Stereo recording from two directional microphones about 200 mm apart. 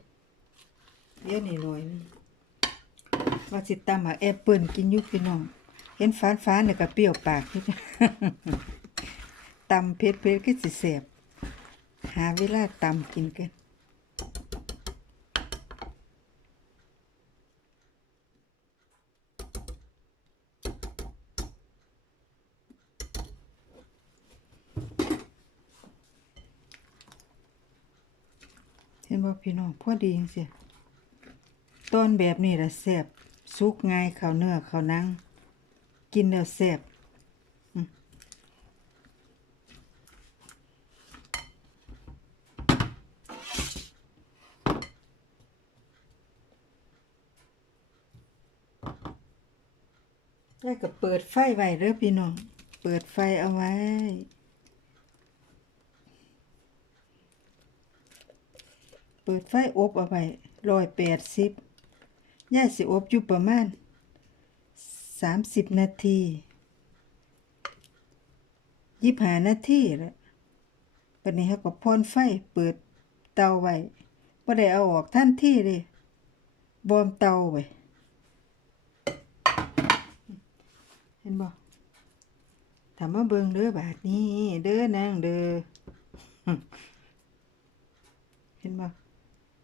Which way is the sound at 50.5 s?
30° left (ahead or behind).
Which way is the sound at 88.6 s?
30° left (ahead or behind).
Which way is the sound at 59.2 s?
35° left (ahead or behind).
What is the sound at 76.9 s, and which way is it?
Speech, 40° left (ahead or behind).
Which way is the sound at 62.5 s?
40° left (ahead or behind).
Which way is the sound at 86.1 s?
30° left (ahead or behind).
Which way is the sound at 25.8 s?
40° left (ahead or behind).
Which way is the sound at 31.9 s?
35° left (ahead or behind).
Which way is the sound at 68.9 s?
40° left (ahead or behind).